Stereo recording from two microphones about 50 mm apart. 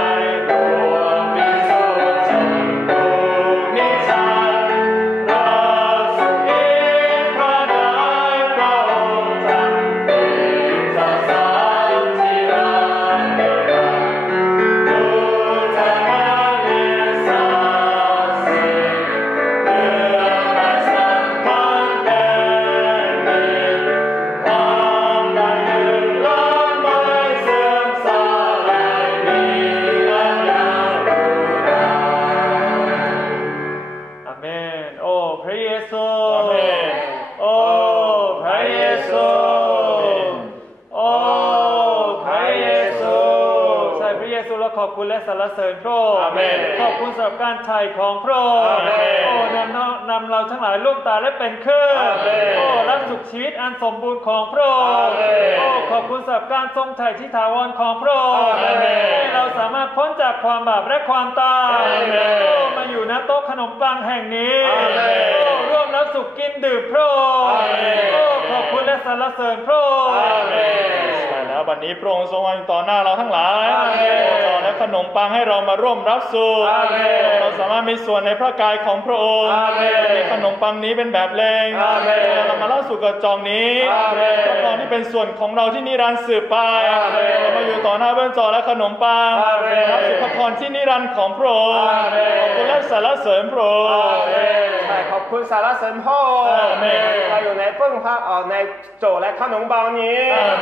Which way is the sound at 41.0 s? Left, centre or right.
Left.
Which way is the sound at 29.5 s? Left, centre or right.
Centre.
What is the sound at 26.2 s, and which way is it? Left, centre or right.
Music, centre.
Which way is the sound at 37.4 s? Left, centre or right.
Left.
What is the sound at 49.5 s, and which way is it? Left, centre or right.
A man's voice, left.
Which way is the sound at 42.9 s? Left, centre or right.
Left.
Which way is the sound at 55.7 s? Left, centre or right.
Left.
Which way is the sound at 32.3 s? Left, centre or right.
Centre.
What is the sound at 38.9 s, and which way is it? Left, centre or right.
Chant, left.